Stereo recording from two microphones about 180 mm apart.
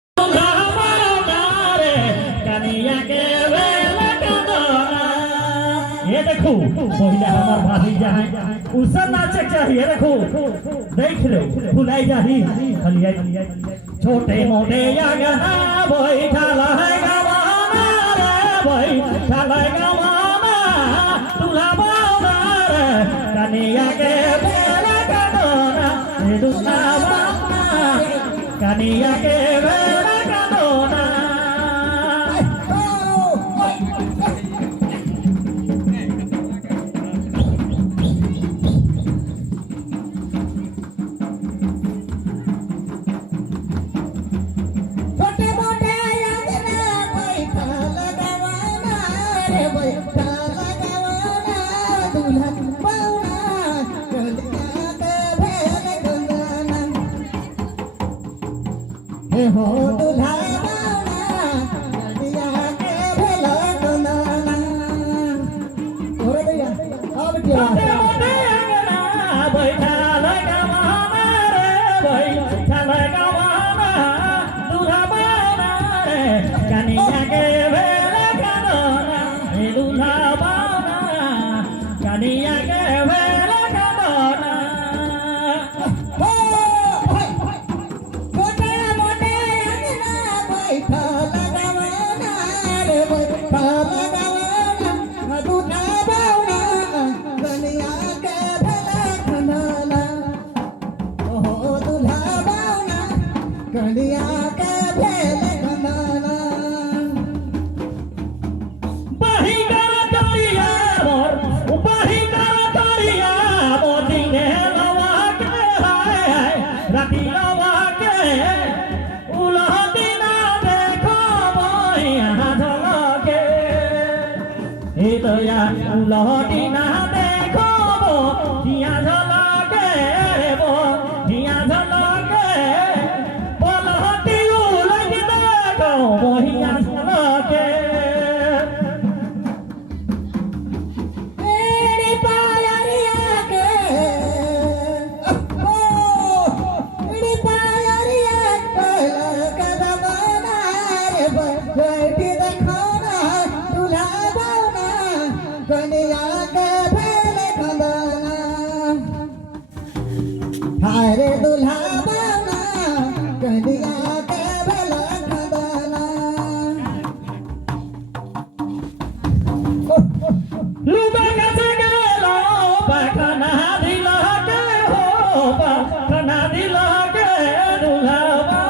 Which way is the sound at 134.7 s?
45° left (ahead or behind).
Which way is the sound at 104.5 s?
45° left (ahead or behind).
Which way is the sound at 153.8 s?
50° left (ahead or behind).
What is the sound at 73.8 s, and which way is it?
Music, 50° left (ahead or behind).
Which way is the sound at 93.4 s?
45° left (ahead or behind).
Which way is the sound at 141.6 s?
45° left (ahead or behind).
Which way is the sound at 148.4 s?
50° left (ahead or behind).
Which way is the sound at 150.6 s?
45° left (ahead or behind).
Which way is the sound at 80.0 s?
45° left (ahead or behind).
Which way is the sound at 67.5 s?
50° left (ahead or behind).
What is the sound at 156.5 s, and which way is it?
Music, 45° left (ahead or behind).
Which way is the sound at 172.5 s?
50° left (ahead or behind).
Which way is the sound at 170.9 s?
50° left (ahead or behind).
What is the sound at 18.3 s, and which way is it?
Music, 40° left (ahead or behind).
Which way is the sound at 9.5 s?
45° left (ahead or behind).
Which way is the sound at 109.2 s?
45° left (ahead or behind).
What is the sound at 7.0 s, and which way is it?
A man's voice, 35° left (ahead or behind).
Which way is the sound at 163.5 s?
50° left (ahead or behind).